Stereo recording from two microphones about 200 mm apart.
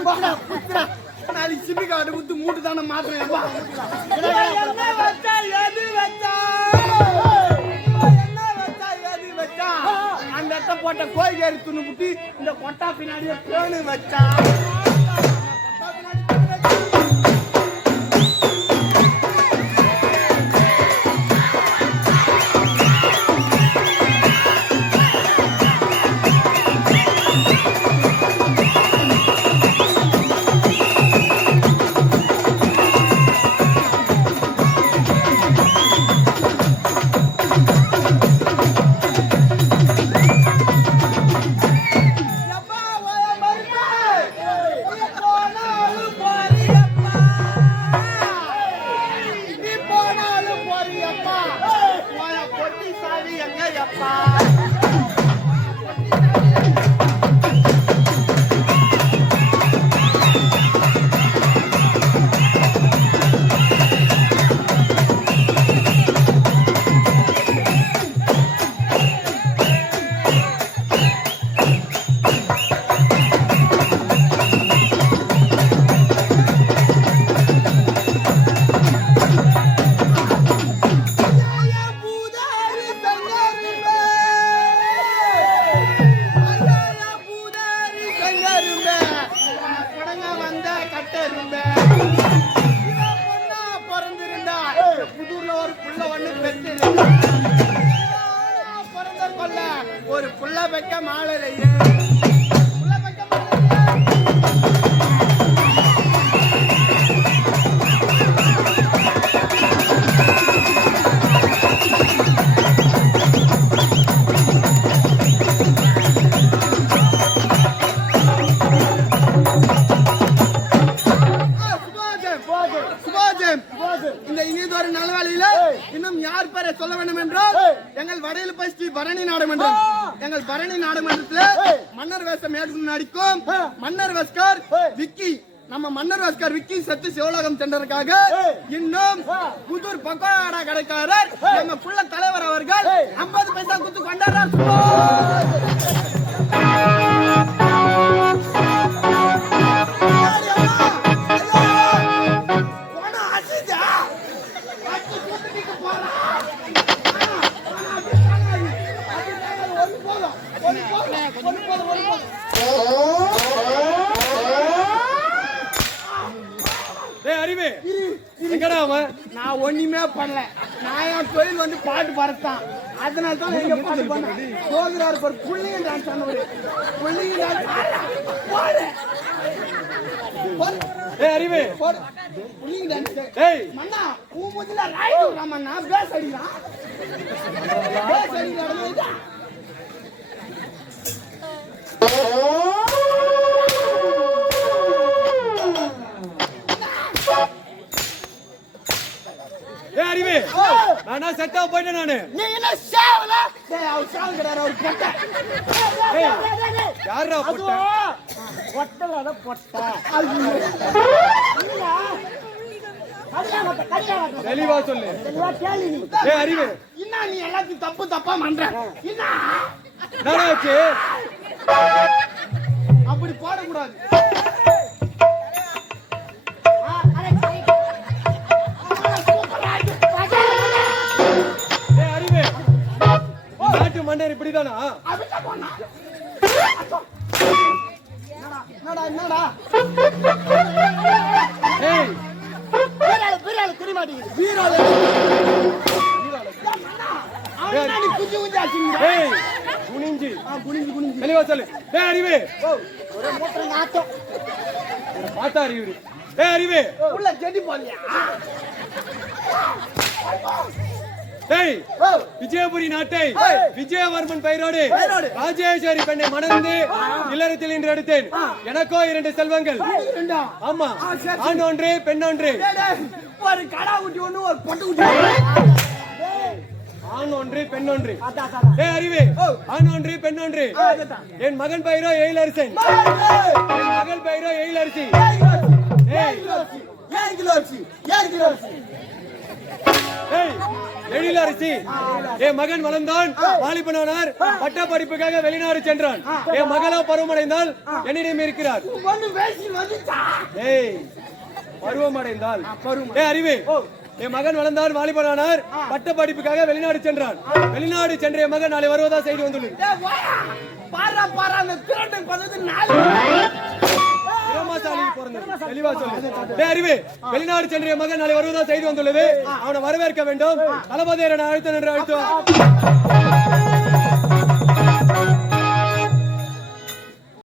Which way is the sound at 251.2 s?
Centre (ahead or behind).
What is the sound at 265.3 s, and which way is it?
A man's voice, centre (ahead or behind).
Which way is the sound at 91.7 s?
10° left (ahead or behind).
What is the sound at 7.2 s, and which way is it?
Music, centre (ahead or behind).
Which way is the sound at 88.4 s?
5° left (ahead or behind).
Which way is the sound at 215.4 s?
15° right (ahead or behind).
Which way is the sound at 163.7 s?
Centre (ahead or behind).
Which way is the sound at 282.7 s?
10° left (ahead or behind).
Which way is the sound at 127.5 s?
5° left (ahead or behind).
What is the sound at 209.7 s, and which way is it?
Speech, 25° left (ahead or behind).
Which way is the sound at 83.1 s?
15° left (ahead or behind).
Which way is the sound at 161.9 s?
40° right (ahead or behind).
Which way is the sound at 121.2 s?
5° left (ahead or behind).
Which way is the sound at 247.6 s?
Centre (ahead or behind).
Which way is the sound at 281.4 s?
Centre (ahead or behind).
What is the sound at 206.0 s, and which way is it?
Speech, 15° right (ahead or behind).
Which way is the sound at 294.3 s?
10° right (ahead or behind).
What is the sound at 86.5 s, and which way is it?
Music, 5° left (ahead or behind).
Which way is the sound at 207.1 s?
Centre (ahead or behind).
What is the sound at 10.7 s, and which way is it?
A man's voice, 10° left (ahead or behind).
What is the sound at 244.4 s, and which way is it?
Speech, 25° left (ahead or behind).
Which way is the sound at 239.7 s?
5° left (ahead or behind).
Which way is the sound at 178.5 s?
10° left (ahead or behind).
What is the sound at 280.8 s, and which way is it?
A woman's voice, 10° left (ahead or behind).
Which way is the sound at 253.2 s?
15° right (ahead or behind).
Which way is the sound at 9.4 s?
10° left (ahead or behind).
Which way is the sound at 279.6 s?
Centre (ahead or behind).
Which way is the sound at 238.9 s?
20° left (ahead or behind).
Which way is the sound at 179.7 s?
60° right (ahead or behind).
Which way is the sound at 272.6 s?
10° left (ahead or behind).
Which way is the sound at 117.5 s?
15° left (ahead or behind).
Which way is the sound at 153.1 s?
15° left (ahead or behind).